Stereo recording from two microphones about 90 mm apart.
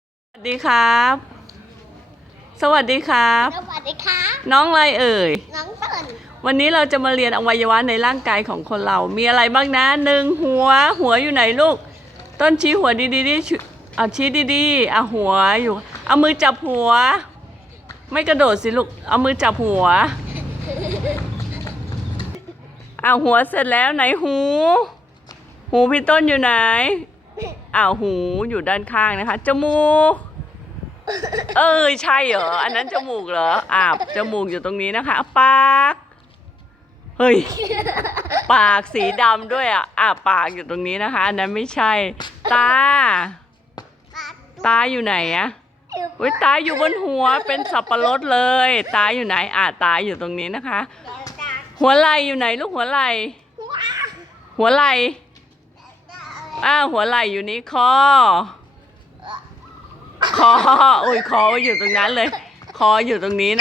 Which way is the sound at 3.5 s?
35° right (ahead or behind).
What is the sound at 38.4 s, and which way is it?
A woman's voice, 10° left (ahead or behind).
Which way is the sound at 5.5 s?
35° right (ahead or behind).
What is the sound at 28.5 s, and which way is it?
A woman's voice, 15° left (ahead or behind).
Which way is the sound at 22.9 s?
20° left (ahead or behind).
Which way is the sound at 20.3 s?
25° right (ahead or behind).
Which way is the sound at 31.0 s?
40° right (ahead or behind).